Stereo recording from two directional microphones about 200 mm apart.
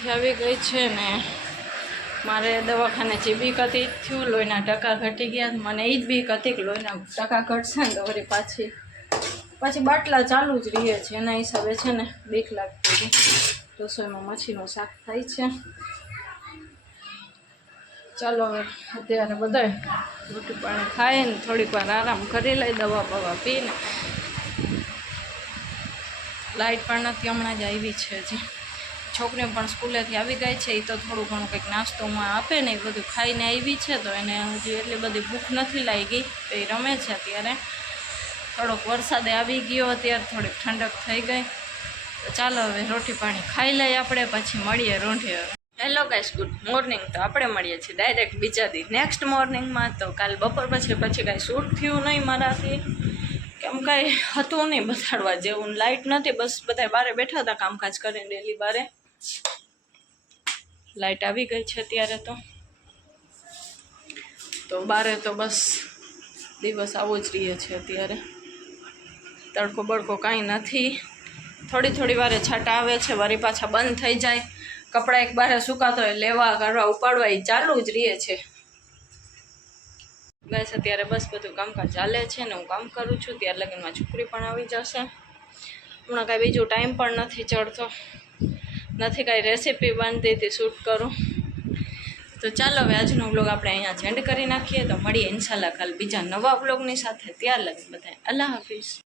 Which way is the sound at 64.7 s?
10° left (ahead or behind).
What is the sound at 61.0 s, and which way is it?
A woman's voice, 5° left (ahead or behind).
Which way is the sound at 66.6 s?
20° right (ahead or behind).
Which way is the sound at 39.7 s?
Centre (ahead or behind).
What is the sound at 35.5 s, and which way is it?
Speech, centre (ahead or behind).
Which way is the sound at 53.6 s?
5° left (ahead or behind).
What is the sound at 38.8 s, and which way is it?
Speech, centre (ahead or behind).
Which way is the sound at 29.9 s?
5° right (ahead or behind).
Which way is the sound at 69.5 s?
5° left (ahead or behind).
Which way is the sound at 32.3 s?
5° right (ahead or behind).